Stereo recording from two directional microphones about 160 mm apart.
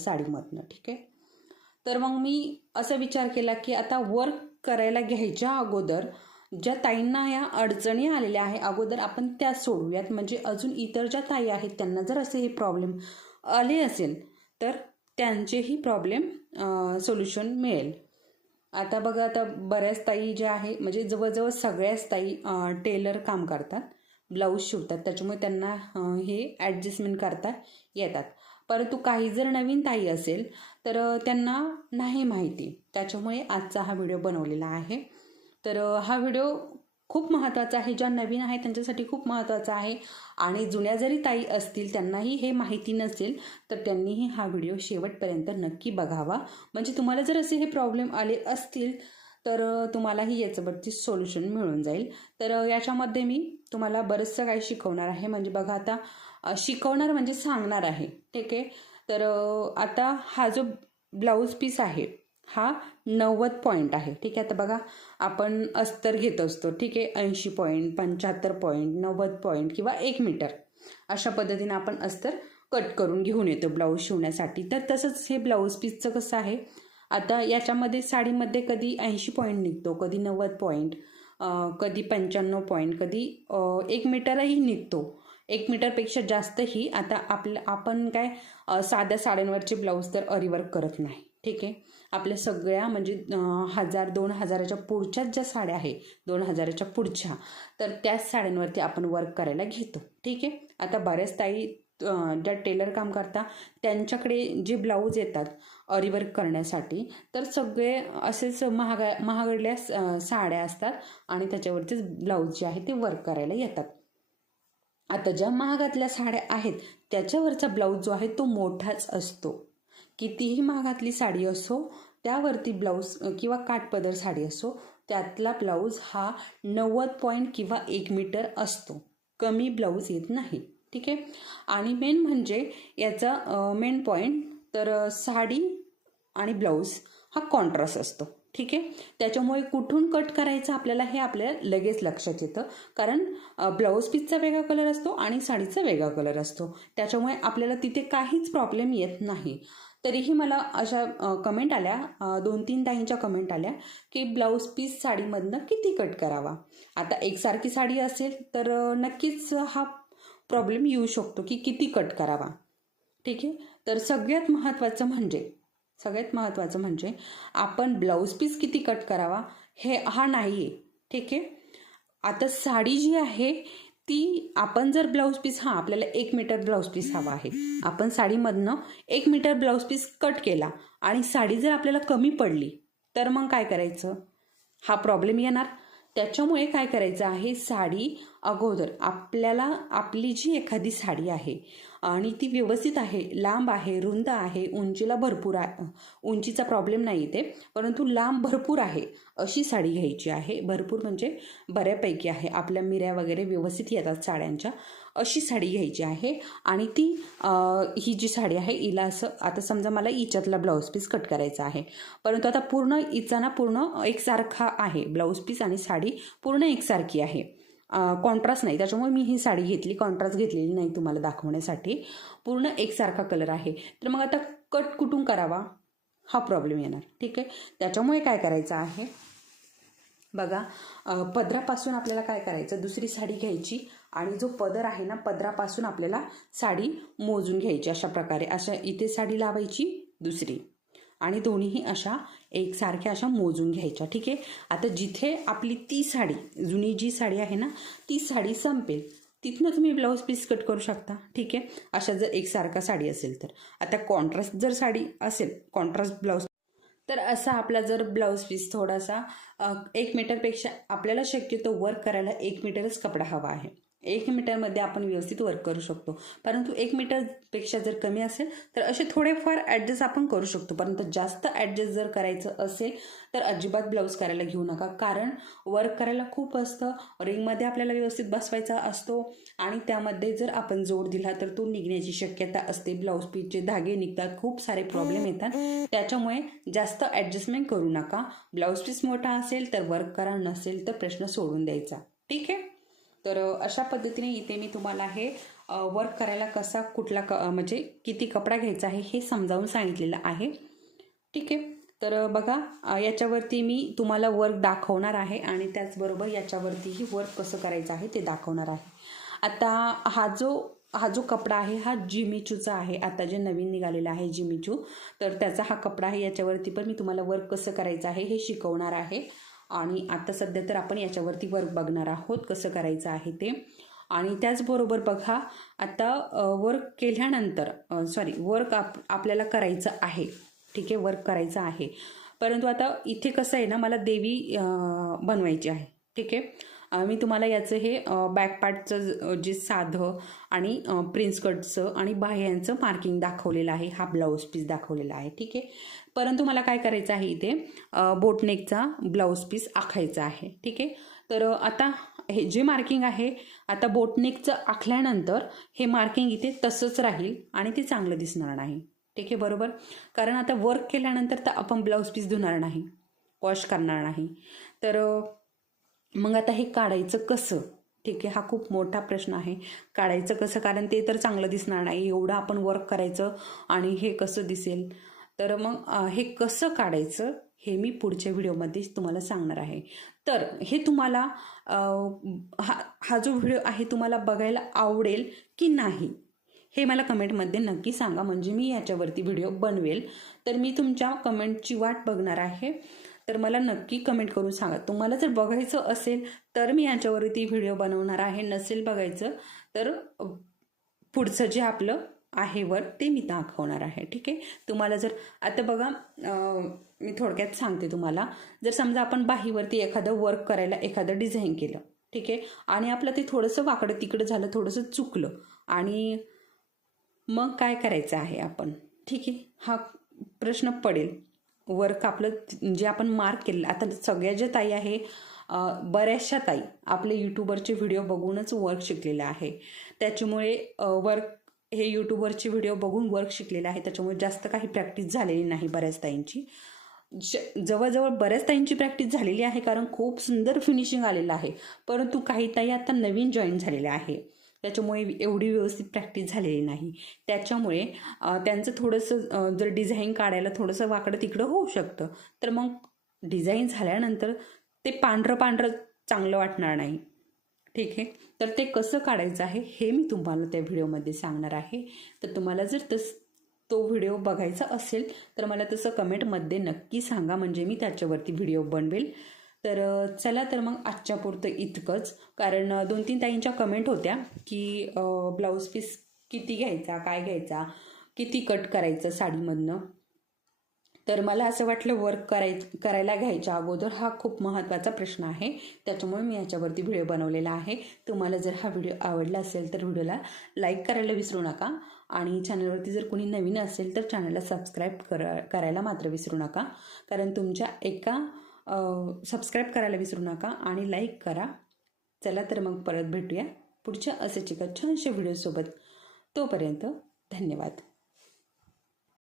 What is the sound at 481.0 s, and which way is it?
A woman's voice, 40° right (ahead or behind).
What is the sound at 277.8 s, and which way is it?
A woman's voice, 45° right (ahead or behind).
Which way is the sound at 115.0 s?
30° right (ahead or behind).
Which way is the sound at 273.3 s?
40° right (ahead or behind).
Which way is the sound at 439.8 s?
40° right (ahead or behind).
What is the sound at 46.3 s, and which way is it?
A woman's voice, 35° right (ahead or behind).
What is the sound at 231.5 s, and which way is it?
A woman's voice, 30° right (ahead or behind).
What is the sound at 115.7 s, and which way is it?
A woman's voice, 35° right (ahead or behind).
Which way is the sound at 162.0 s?
35° right (ahead or behind).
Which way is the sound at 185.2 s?
40° right (ahead or behind).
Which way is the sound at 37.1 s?
40° right (ahead or behind).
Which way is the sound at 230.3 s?
15° right (ahead or behind).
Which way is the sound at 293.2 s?
30° right (ahead or behind).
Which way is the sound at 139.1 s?
35° right (ahead or behind).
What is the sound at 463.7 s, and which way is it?
A woman's voice, 40° right (ahead or behind).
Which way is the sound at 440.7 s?
30° right (ahead or behind).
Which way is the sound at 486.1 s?
30° right (ahead or behind).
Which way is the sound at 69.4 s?
30° right (ahead or behind).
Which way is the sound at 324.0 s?
40° right (ahead or behind).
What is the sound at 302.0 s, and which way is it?
A woman's voice, 30° right (ahead or behind).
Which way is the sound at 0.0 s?
35° right (ahead or behind).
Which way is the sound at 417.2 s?
40° right (ahead or behind).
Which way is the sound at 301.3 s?
40° right (ahead or behind).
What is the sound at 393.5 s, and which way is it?
A woman's voice, 40° right (ahead or behind).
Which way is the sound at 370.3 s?
50° right (ahead or behind).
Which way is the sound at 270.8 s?
35° right (ahead or behind).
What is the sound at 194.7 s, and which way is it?
A woman's voice, 30° right (ahead or behind).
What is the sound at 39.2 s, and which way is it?
A woman's voice, 30° right (ahead or behind).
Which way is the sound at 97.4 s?
25° right (ahead or behind).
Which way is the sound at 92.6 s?
35° right (ahead or behind).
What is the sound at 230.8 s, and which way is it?
A woman's voice, 30° right (ahead or behind).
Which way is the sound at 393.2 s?
45° right (ahead or behind).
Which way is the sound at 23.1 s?
35° right (ahead or behind).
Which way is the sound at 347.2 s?
40° right (ahead or behind).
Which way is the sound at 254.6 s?
45° right (ahead or behind).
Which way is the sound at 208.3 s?
35° right (ahead or behind).